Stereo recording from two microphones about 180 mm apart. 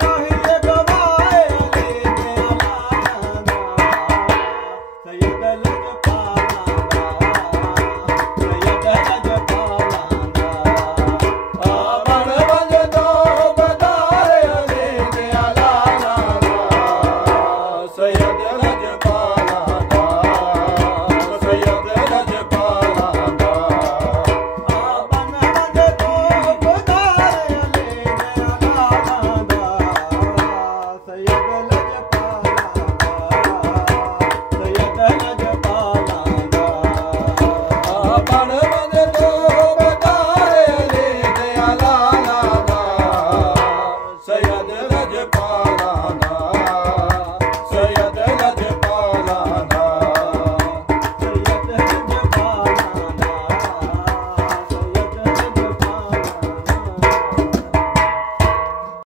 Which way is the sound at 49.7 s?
10° left (ahead or behind).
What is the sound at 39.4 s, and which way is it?
Music, 15° left (ahead or behind).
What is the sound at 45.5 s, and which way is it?
Tabla, 15° left (ahead or behind).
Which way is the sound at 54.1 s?
10° left (ahead or behind).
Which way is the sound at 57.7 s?
10° left (ahead or behind).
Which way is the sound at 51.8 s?
10° left (ahead or behind).